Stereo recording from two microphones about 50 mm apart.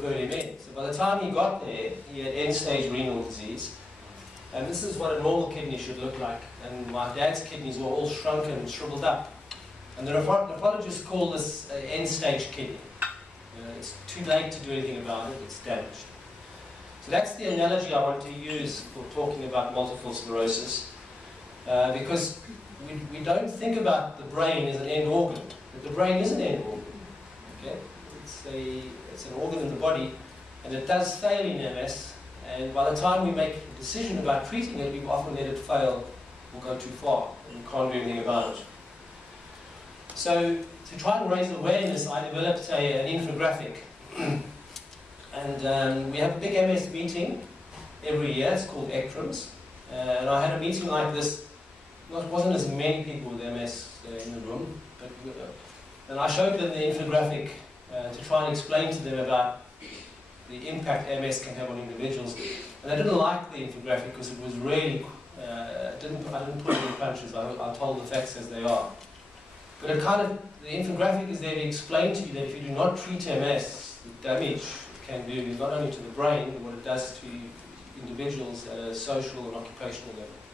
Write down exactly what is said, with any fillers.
hurt him in. So by the time he got there, he had end-stage renal disease. And this is what a normal kidney should look like. And my dad's kidneys were all shrunken and shriveled up. And the nephrologists call this uh, end-stage kidney. You know, it's too late to do anything about it, it's damaged. So that's the analogy I want to use for talking about multiple sclerosis. Uh, because we, we don't think about the brain as an end organ. But the brain is an end organ. Okay? It's, a, it's an organ in the body, and it does fail in M S. And by the time we make a decision about treating it, we've often let it fail or go too far, and we can't do anything about it. So, to try and raise awareness, I developed a, an infographic. And um, we have a big M S meeting every year, it's called ECTRIMS. Uh, and I had a meeting like this. It wasn't as many people with M S uh, in the room, but uh, and I showed them the infographic uh, to try and explain to them about the impact M S can have on individuals. And I didn't like the infographic because it was really, uh, didn't, I didn't put any punches, I, I told the facts as they are. But it kind of, the infographic is there to explain to you that if you do not treat M S, the damage it can do is not only to the brain, but what it does to individuals at a social and occupational level.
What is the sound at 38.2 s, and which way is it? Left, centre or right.
Speech, right.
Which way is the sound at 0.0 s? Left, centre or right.
Centre.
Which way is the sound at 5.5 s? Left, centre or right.
Centre.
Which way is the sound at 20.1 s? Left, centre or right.
Right.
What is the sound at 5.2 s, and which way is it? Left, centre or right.
Speech, right.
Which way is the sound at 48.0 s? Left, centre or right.
Centre.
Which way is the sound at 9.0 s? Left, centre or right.
Centre.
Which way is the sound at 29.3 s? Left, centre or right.
Centre.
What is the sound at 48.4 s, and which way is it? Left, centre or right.
Speech, centre.